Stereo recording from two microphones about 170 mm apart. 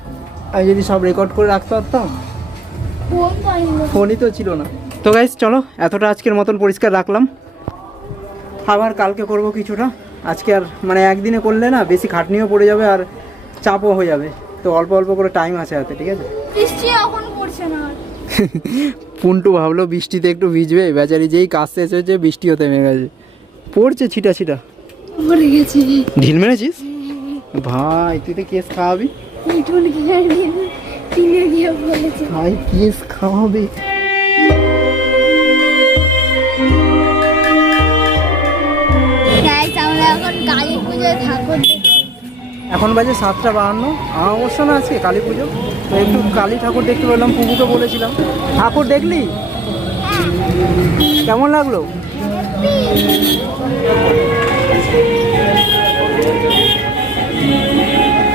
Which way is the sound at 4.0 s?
5° right (ahead or behind).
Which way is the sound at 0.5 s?
5° right (ahead or behind).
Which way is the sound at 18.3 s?
20° right (ahead or behind).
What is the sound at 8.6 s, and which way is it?
Speech, 5° right (ahead or behind).